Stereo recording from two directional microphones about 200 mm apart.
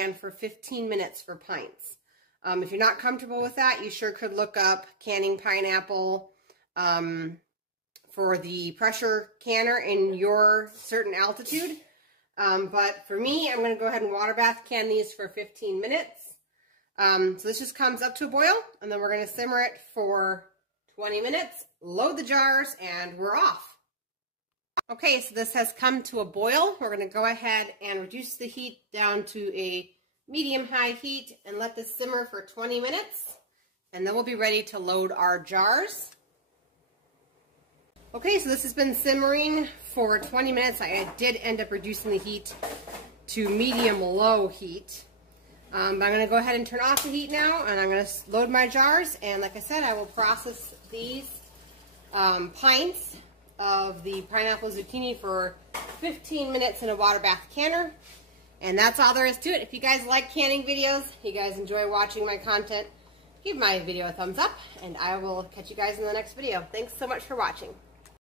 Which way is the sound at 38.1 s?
40° right (ahead or behind).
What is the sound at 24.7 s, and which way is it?
A woman's voice, 55° right (ahead or behind).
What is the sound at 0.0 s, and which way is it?
A woman's voice, 50° right (ahead or behind).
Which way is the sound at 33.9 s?
50° right (ahead or behind).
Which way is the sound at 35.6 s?
30° right (ahead or behind).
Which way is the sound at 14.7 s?
50° right (ahead or behind).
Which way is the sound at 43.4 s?
50° right (ahead or behind).